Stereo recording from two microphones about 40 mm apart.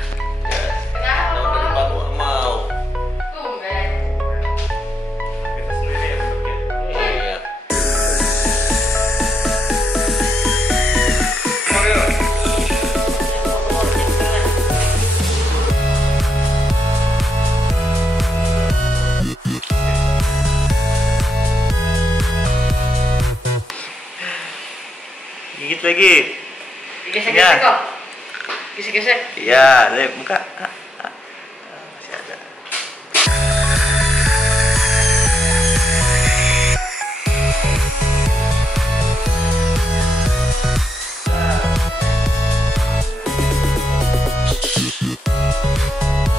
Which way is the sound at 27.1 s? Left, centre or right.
Centre.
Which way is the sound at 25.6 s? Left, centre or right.
Left.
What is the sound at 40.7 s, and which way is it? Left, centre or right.
Music, centre.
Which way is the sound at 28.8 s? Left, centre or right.
Centre.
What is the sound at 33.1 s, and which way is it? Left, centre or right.
Music, centre.